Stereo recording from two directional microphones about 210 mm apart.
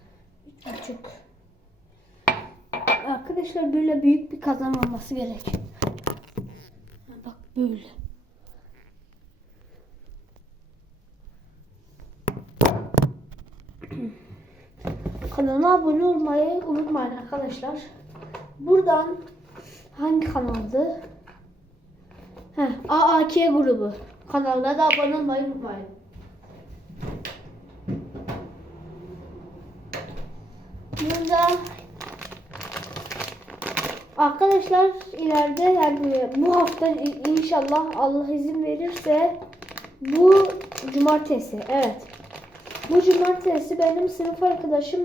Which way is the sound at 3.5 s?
10° left (ahead or behind).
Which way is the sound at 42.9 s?
5° left (ahead or behind).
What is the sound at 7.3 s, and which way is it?
Whispering, 30° right (ahead or behind).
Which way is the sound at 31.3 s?
15° right (ahead or behind).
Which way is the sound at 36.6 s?
10° left (ahead or behind).